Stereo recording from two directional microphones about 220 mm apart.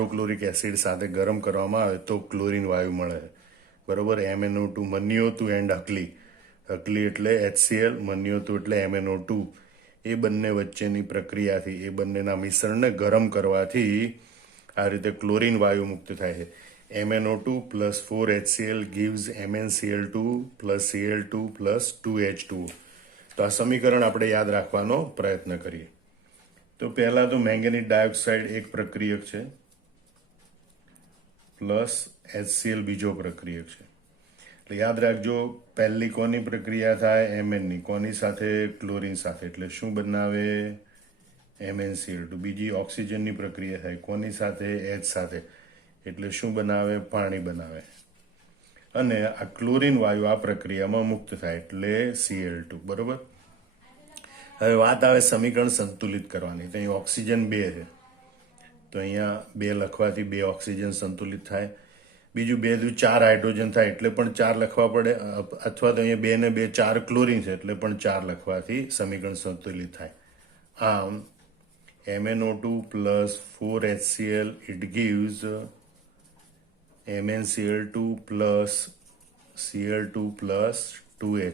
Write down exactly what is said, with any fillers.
ક્લોરિક acid સાથે ગરમ કરવામાં આવે તો ક્લોરીન વાયુ મળે બરોબર. M N O two મન્યો two and હકલી, હકલી એટલે એચ સી એલ, મન્યો ટુ એટલે એમ એન ઓ ટુ. એ બંને વચ્ચેની પ્રક્રિયાથી, એ બંનેના મિશ્રણને ગરમ કરવાથી આ રીતે ક્લોરીન વાયુ મુક્ત થાય છે. M N O two plus four H C L gives M N C L two plus C L two plus two H two. તો આ સમીકરણ આપણે યાદ રાખવાનો પ્રયત્ન કરીએ. તો પહેલા તો મેંગેનીઝ ડાયોક્સાઇડ એક પ્રક્રિયક છે પ્લસ એચ સી એલ બીજો પ્રક્રિયક છે. એટલે યાદ રાખજો, પહેલી કોની પ્રક્રિયા થાય? એમ એન ની. કોની સાથે? ક્લોરીન સાથે. એટલે શું બનાવે? M N C L two. બીજી ઓક્સિજનની પ્રક્રિયા થાય. કોની સાથે? એચ સાથે. એટલે શું બનાવે? પાણી બનાવે. અને આ ક્લોરીન વાયુ આ પ્રક્રિયામાં મુક્ત થાય એટલે સી એલ ટુ. બરોબર. હવે વાત આવે સમીકરણ સંતુલિત કરવાની. તો અહીં ઓક્સિજન બે છે, તો અહીંયા બે લખવાથી બે ઓક્સિજન સંતુલિત થાય. બીજું બે દુ ચાર હાઇડ્રોજન થાય એટલે પણ ચાર લખવા પડે, અથવા તો અહીંયા બે ને બે ચાર ક્લોરીન છે એટલે પણ ચાર લખવાથી સમીકરણ સંતુલિત થાય. આમ M N O two plus four H C L it gives M N C L two plus C L two plus two H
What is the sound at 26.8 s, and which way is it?
Speech, 50° right (ahead or behind).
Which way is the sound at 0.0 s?
45° right (ahead or behind).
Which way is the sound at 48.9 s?
50° right (ahead or behind).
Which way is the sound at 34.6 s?
50° right (ahead or behind).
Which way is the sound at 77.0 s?
45° right (ahead or behind).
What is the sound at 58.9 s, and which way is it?
Speech, 45° right (ahead or behind).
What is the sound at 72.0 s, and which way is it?
Speech, 45° right (ahead or behind).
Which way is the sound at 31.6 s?
50° right (ahead or behind).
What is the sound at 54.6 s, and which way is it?
Speech, 45° right (ahead or behind).